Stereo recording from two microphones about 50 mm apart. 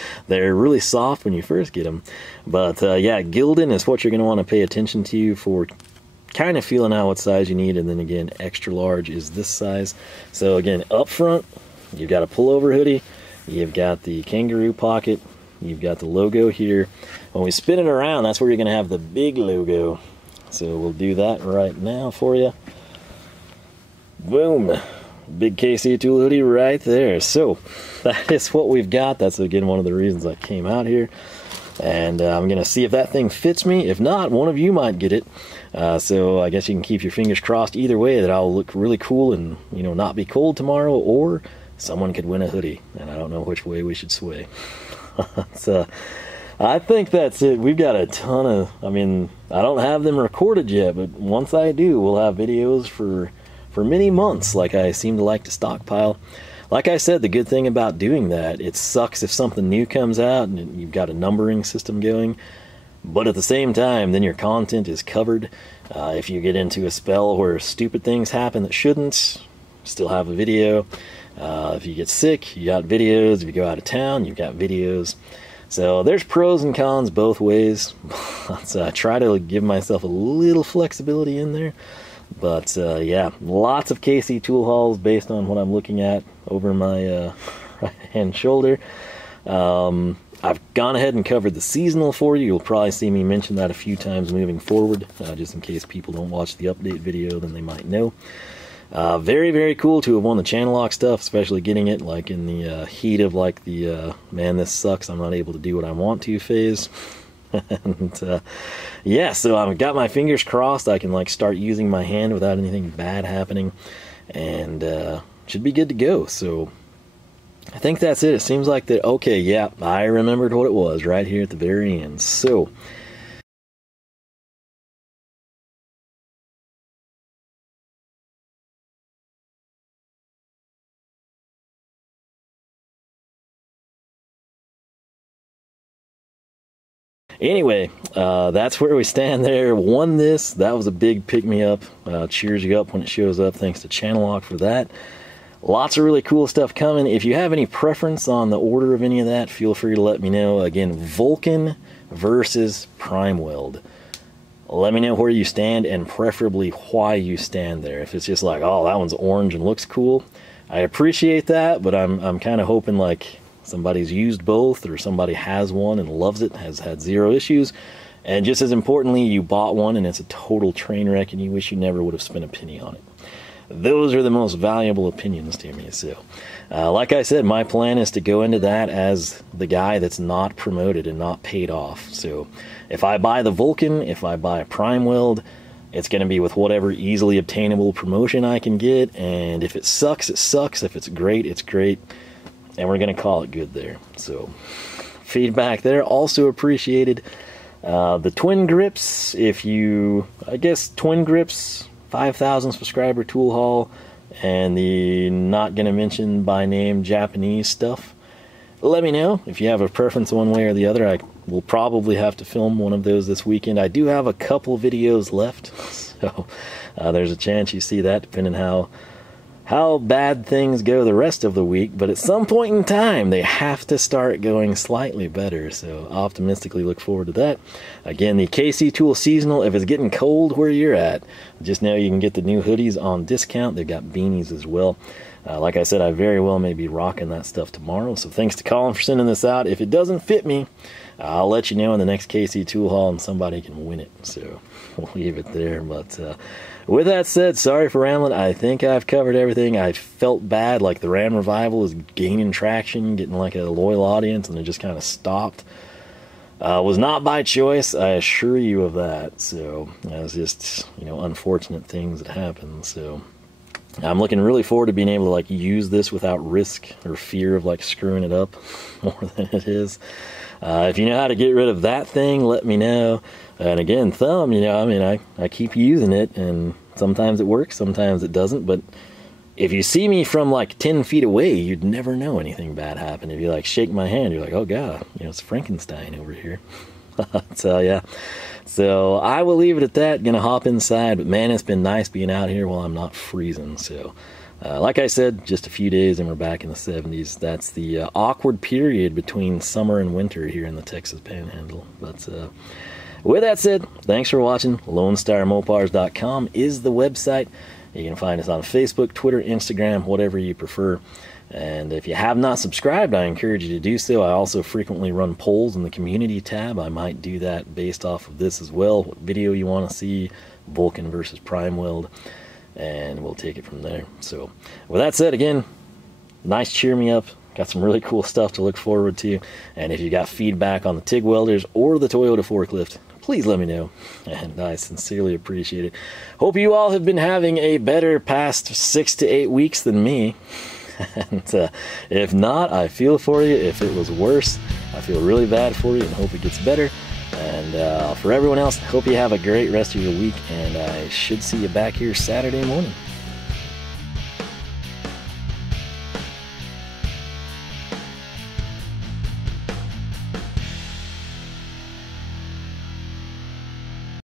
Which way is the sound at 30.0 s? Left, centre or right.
Right.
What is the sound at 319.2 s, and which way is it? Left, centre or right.
Speech, left.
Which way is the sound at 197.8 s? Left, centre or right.
Left.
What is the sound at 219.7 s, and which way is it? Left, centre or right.
Speech, left.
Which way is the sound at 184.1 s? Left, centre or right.
Centre.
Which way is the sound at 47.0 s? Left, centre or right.
Centre.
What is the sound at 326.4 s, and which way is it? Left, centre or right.
Speech, centre.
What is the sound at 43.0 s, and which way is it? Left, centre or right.
Speech, centre.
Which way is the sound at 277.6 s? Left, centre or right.
Centre.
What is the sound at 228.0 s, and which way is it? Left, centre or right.
Speech, centre.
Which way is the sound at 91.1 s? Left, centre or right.
Centre.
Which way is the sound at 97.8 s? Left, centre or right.
Left.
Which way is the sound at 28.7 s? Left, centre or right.
Centre.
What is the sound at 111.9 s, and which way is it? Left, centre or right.
Speech, right.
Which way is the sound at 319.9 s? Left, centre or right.
Centre.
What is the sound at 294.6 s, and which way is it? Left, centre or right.
Speech, centre.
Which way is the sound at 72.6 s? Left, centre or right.
Centre.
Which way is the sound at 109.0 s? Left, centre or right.
Centre.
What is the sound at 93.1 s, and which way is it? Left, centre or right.
Speech, centre.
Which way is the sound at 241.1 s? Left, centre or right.
Centre.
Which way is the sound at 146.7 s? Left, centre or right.
Centre.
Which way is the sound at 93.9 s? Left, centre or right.
Centre.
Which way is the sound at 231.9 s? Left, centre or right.
Centre.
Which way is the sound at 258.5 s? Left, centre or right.
Left.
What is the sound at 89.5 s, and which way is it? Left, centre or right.
Speech, centre.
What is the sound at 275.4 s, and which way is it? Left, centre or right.
Speech, left.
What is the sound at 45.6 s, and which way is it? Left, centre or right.
Speech, centre.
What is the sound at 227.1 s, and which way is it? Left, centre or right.
Speech, right.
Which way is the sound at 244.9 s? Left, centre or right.
Centre.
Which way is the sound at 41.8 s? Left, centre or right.
Centre.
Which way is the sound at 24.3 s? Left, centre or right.
Centre.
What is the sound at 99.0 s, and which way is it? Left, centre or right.
Speech, centre.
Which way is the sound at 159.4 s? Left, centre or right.
Centre.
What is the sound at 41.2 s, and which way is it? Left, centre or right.
Speech, right.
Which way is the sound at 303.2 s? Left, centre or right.
Left.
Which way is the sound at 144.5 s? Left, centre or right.
Left.